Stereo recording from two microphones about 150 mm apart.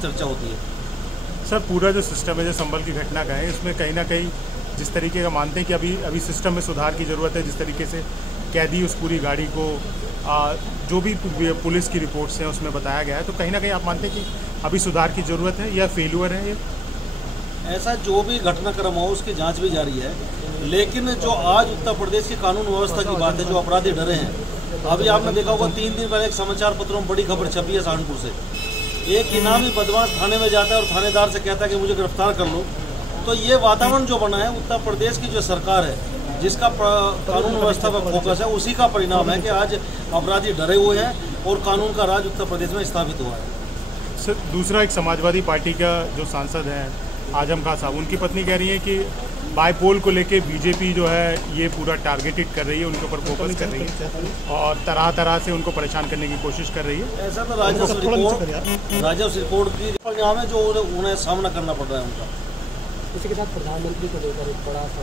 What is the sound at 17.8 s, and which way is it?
Speech, 5° right (ahead or behind).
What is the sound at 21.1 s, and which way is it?
Speech, 45° right (ahead or behind).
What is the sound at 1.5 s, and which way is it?
Speech, 15° right (ahead or behind).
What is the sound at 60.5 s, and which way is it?
Speech, 45° right (ahead or behind).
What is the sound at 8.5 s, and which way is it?
Speech, 15° right (ahead or behind).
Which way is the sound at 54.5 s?
15° right (ahead or behind).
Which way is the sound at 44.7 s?
15° right (ahead or behind).